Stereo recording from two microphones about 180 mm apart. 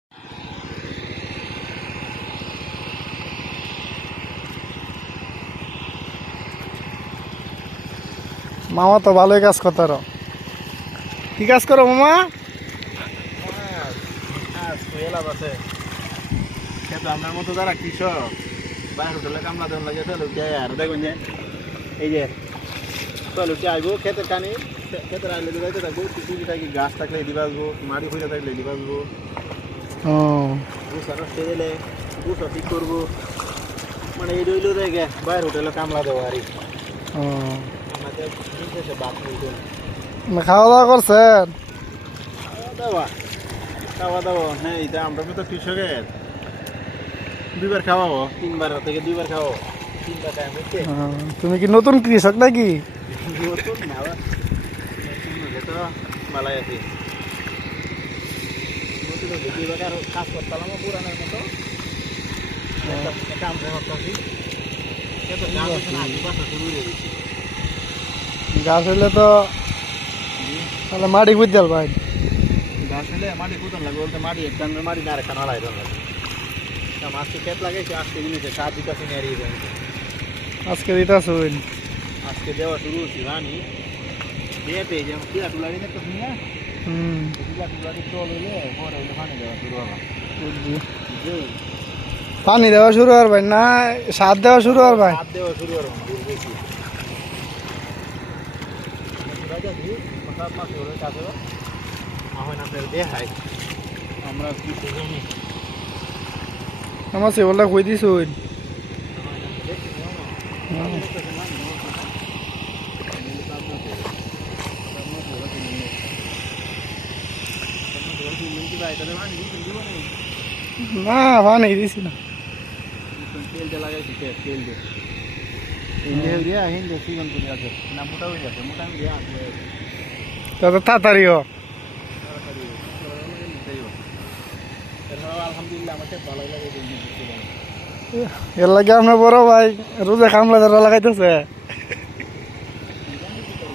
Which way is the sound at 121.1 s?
Centre (ahead or behind).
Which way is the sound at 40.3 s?
20° left (ahead or behind).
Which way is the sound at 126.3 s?
55° right (ahead or behind).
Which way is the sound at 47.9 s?
5° right (ahead or behind).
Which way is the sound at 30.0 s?
10° right (ahead or behind).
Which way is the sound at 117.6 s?
45° left (ahead or behind).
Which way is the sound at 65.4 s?
70° left (ahead or behind).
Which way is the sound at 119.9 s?
40° left (ahead or behind).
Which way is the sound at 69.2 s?
25° left (ahead or behind).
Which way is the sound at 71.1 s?
30° left (ahead or behind).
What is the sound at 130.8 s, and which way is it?
A man's voice, 5° left (ahead or behind).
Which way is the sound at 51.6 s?
5° left (ahead or behind).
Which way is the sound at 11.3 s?
Centre (ahead or behind).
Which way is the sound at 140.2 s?
10° left (ahead or behind).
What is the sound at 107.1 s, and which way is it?
Speech, centre (ahead or behind).